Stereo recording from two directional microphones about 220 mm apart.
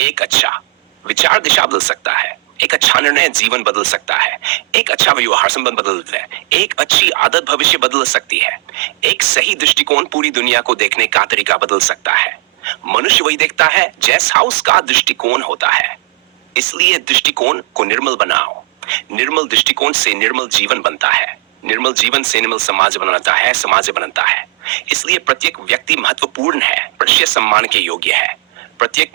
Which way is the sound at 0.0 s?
45° right (ahead or behind).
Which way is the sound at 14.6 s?
45° right (ahead or behind).